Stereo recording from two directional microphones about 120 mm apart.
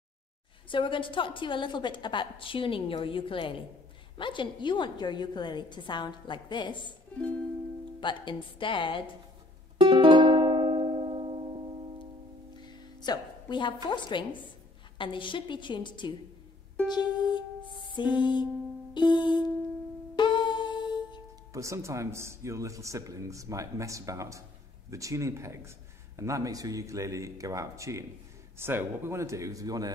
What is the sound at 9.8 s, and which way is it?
Music, 45° right (ahead or behind).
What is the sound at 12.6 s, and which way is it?
Music, 35° left (ahead or behind).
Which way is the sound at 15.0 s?
45° left (ahead or behind).